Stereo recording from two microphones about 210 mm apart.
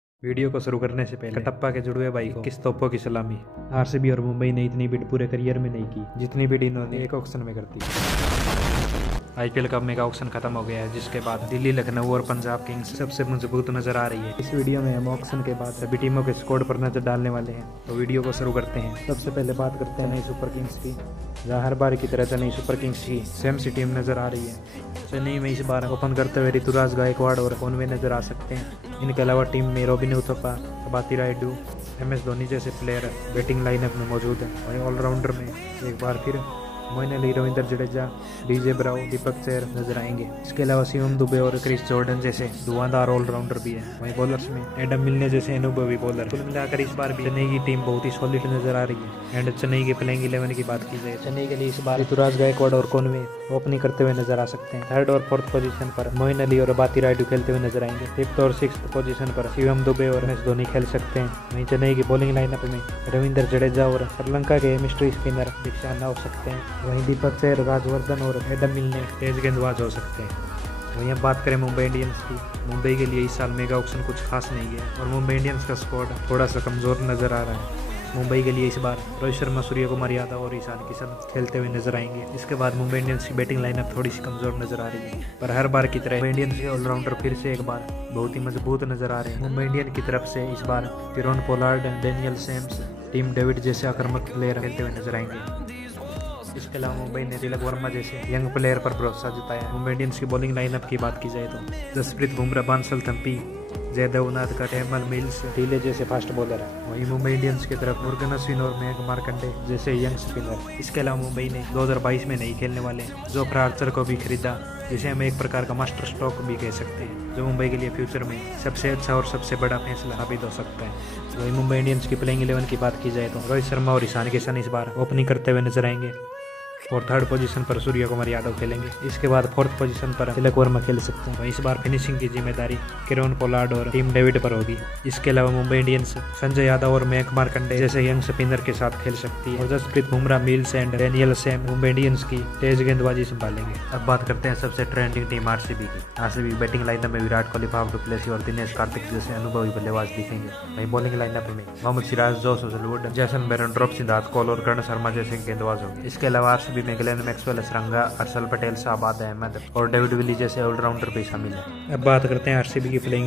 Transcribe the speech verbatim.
Video को शुरू करने से पहले कटप्पा के जुड़वे भाई को किस तोपों की सलामी। आरसीबी और मुंबई ने इतनी बिड पूरे करियर में नहीं की जितनी बिड इन्होंने एक ऑक्शन में करती। आईपीएल का मेगा ऑक्शन खत्म हो गया है, जिसके बाद दिल्ली, लखनऊ और पंजाब किंग्स सबसे मजबूत नजर आ रही है। इस वीडियो में हम ऑक्शन के बाद सभी टीमों के स्कोर पर नजर डालने वाले हैं, तो वीडियो को शुरू करते हैं। सबसे पहले बात करते हैं चेन्नई सुपर किंग्स की, जहाँ हर बार की तरह चेन्नई सुपर किंग्स की सेम सी टीम नजर आ रही है। चेन्नई में इस बार ओपन करते हुए ऋतुराज गायकवाड़ और कॉनवे नजर आ सकते हैं। इनके अलावा टीम में robin Uthappa, कबाती Rayudu, M S Dhoni जैसे प्लेयर बैटिंग लाइनअप में मौजूद है। वहीं ऑलराउंडर में एक बार फिर मोइन अली, रविंद्र जडेजा, डीजे ब्राव, दीपक चहर नजर आएंगे। इसके अलावा शिवम दुबे और क्रिस जॉर्डन जैसे धुआंधार ऑलराउंडर भी है। वहीं बॉलर्स में एडम मिलने जैसे अनुभवी बॉलर। कुल मिलाकर इस बार भी चेन्नई की टीम बहुत ही सॉलिड नजर आ रही है। एंड चेन्नई के प्लेइंग इलेवन की बात की जाए, चेन्नई के लिए इस बार ऋतुराज गायकवाड़ और कॉनवे ओपनिंग करते हुए नजर आ सकते हैं। थर्ड और फोर्थ पोजीशन पर मोइन अली और बाती रायडू खेलते हुए नजर आएंगे। फिफ्थ और सिक्स्थ पोजीशन पर शिवम दुबे और एम एस धोनी खेल सकते हैं। वहीं चेन्नई की बॉलिंग लाइनअप में रविंद्र जडेजा और श्रीलंका के मिस्ट्री स्पिनर दीक्षांत हो सकते हैं। वहीं दीपक चहर, राजवर्धन और एडम मिलने तेज गेंदबाज हो सकते हैं। वहीं अब बात करें मुंबई इंडियंस की, मुंबई के लिए इस साल मेगा ऑक्शन कुछ खास नहीं है और मुंबई इंडियंस का स्क्वाड थोड़ा सा कमजोर नजर आ रहा है। मुंबई के लिए इस बार रोहित शर्मा, सूर्य कुमार यादव और ईशान किशन खेलते हुए नजर आएंगे। इसके बाद मुंबई इंडियंस की बैटिंग लाइनअप थोड़ी सी कमजोर नजर आ रही है, पर हर बार की तरह मुंबई इंडियंस के ऑलराउंडर फिर से एक बार बहुत ही मजबूत नजर आ रहे हैं। मुंबई इंडियन की तरफ से इस बार Tirone Pollard, Daniel sems, team David जैसे आक्रामक प्लेयर खेलते हुए नजर आएंगे। इसके अलावा मुंबई ने तिलक वर्मा जैसे यंग प्लेयर पर भरोसा जताया। मुंबई इंडियंस की बॉलिंग लाइनअप की बात की जाए तो जसप्रीत बुमराह, बांसल थम्पी, जयदेवनाथ का टेमल मिल्स, टीले जैसे फास्ट बॉलर है। वहीं मुंबई इंडियंस की तरफ मुर्गन अश्विन और मयंक मार्कंडे जैसे यंग स्पिनर। इसके अलावा मुंबई ने दो हज़ार बाईस में नहीं खेलने वाले जोफ्रा आर्चर को भी खरीदा, जिसे हम एक प्रकार का मास्टर स्ट्रोक भी कह सकते हैं, जो मुंबई के लिए फ्यूचर में सबसे अच्छा और सबसे बड़ा फैसला साबित हो सकता है। वहीं मुंबई इंडियंस की प्लेइंग इलेवन की बात की जाए तो रोहित शर्मा और ईशान किशन इस बार ओपनिंग करते हुए नजर आएंगे और थर्ड पोजीशन पर सूर्य कुमार यादव खेलेंगे। इसके बाद फोर्थ पोजीशन पर तिलक वर्मा खेल सकते हैं। वहीं इस बार फिनिशिंग की जिम्मेदारी टिरोन पोलार्ड और टीम डेविड पर होगी। इसके अलावा मुंबई इंडियंस संजय यादव और मयंक मार्कंडे जैसे यंग स्पिनर के साथ खेल सकती है और Jasprit Bumrah, mills and Daniel same Mumbai Indians की तेज गेंदबाजी संभालेंगे। अब बात करते हैं सबसे ट्रेंडिंग टीम आरसीबी की। आरसीबी बैटिंग लाइनअप में Virat Kohli, Faf du Plessis और दिनेश कार्तिक जैसे अनुभवी बल्लेबाज दिखेंगे। वहीं बॉलिंग लाइनअप में मोहम्मद सिराज, जोस हेजलवुड, जैसन बेरन, ड्रॉप सिद्धार्थ कौल और कर्ण शर्मा जैसे गेंदबाज होंगे। इसके अलावा आरसीबी में ग्लेन मैक्सवेल, सरंगा, अरसल पटेल, शाहबाद अहमद और डेविड विली जैसे ऑलराउंडर भी शामिल है। अब बात करते हैं आरसीबी की प्लेइंग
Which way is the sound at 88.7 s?
15° left (ahead or behind).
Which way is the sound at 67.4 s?
15° left (ahead or behind).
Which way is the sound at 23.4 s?
5° left (ahead or behind).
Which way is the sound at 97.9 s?
10° left (ahead or behind).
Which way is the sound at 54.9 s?
Centre (ahead or behind).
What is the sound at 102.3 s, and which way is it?
Speech, centre (ahead or behind).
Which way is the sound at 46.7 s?
Centre (ahead or behind).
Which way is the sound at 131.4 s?
Centre (ahead or behind).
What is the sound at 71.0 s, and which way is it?
A man's voice, 10° left (ahead or behind).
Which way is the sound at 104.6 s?
5° left (ahead or behind).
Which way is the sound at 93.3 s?
20° left (ahead or behind).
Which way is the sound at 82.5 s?
Centre (ahead or behind).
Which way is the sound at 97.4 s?
Centre (ahead or behind).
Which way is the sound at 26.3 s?
15° left (ahead or behind).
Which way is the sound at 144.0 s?
10° left (ahead or behind).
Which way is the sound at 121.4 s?
Centre (ahead or behind).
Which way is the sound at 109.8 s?
Centre (ahead or behind).